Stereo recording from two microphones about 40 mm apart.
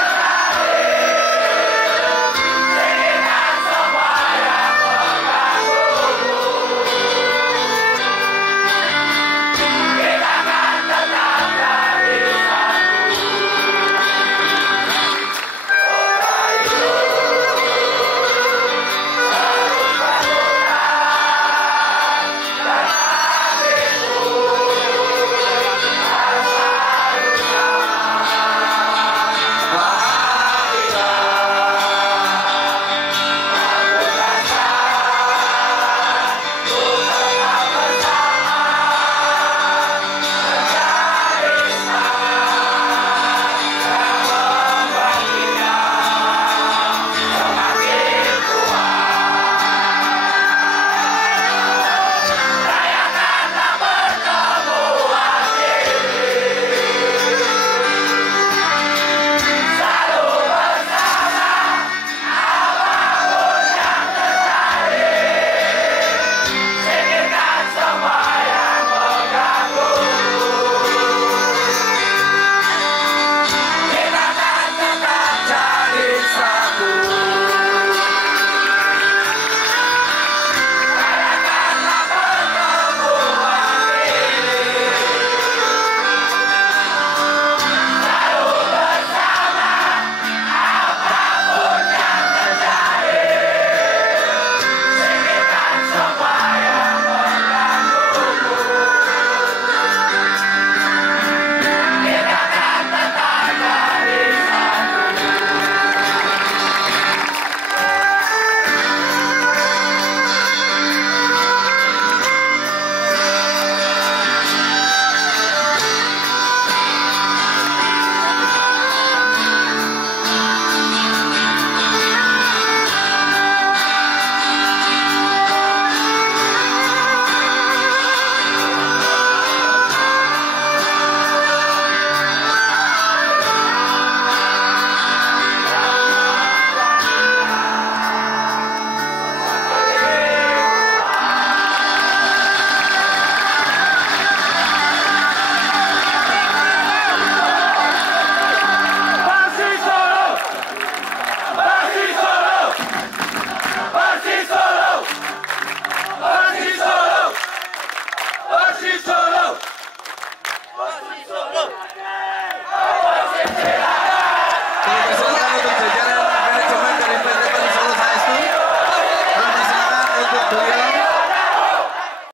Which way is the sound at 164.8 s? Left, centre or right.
Centre.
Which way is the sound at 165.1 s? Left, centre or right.
Centre.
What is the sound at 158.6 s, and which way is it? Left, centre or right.
Crowd, left.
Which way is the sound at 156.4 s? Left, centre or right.
Right.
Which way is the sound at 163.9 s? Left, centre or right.
Centre.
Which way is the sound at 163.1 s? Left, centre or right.
Centre.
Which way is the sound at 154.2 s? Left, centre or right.
Right.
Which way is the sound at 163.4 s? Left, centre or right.
Left.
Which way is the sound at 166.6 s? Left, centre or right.
Left.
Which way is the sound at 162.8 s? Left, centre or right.
Centre.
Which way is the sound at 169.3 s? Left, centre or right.
Centre.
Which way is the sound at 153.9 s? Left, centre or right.
Right.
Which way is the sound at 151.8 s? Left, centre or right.
Right.